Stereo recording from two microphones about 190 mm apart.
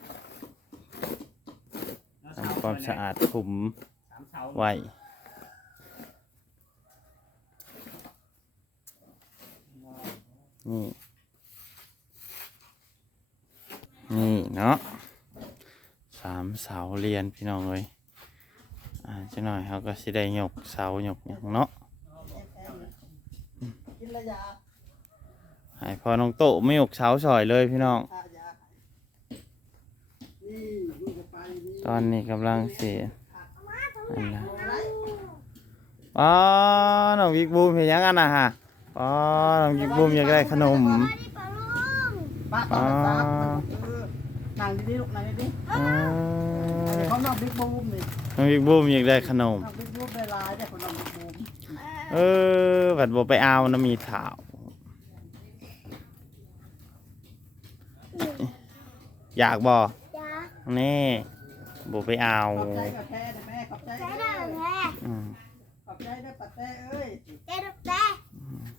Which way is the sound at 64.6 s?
Centre (ahead or behind).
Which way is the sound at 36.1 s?
15° left (ahead or behind).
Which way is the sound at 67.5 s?
Centre (ahead or behind).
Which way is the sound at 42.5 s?
5° left (ahead or behind).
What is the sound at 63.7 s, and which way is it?
A child's voice, 40° left (ahead or behind).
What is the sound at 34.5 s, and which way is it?
Children playing, 50° left (ahead or behind).